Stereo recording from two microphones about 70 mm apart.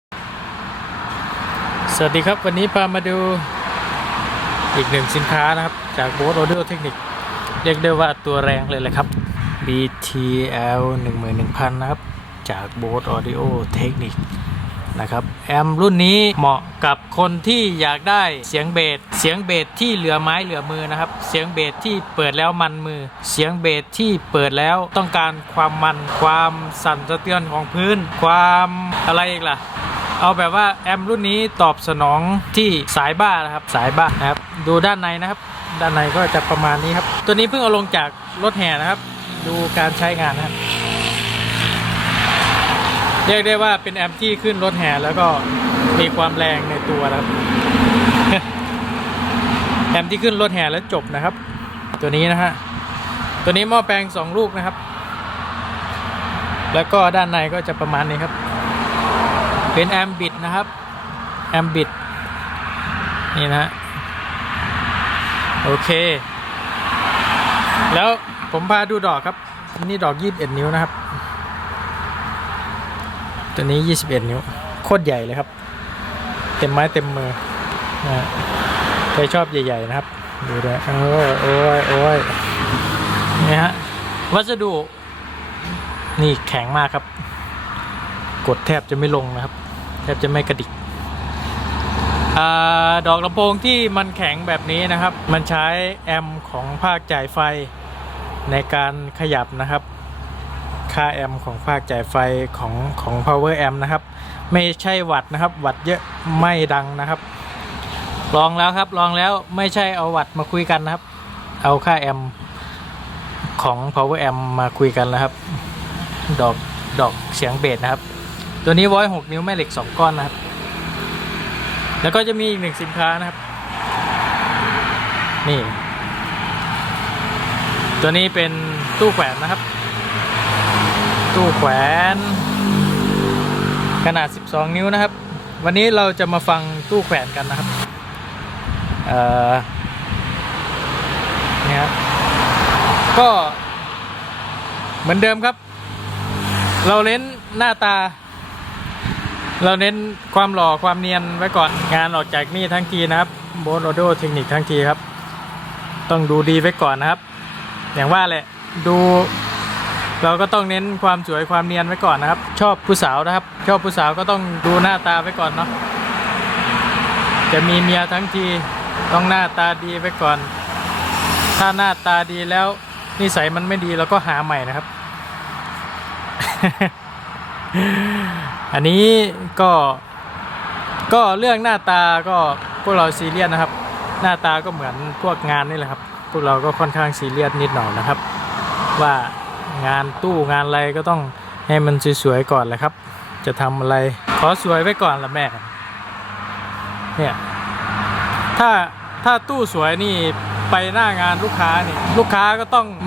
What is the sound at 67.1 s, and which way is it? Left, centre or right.
Vehicle, centre.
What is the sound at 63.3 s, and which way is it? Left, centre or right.
Speech, centre.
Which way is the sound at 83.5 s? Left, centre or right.
Centre.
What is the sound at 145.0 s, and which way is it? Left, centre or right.
Speech, centre.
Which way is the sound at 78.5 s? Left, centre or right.
Centre.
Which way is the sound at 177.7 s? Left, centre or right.
Centre.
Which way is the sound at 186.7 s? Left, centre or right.
Centre.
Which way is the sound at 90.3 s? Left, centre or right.
Centre.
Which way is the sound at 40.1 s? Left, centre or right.
Centre.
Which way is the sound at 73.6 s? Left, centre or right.
Centre.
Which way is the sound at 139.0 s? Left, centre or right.
Centre.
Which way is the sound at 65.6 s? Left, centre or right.
Centre.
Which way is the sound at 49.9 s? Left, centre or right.
Centre.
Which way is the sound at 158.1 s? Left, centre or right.
Centre.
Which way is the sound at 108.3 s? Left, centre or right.
Centre.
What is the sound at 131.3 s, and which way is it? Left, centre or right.
Speech, centre.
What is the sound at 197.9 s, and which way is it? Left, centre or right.
Speech, centre.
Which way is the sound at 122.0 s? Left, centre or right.
Centre.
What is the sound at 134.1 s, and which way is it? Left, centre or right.
Speech, centre.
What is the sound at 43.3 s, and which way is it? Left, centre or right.
Speech, centre.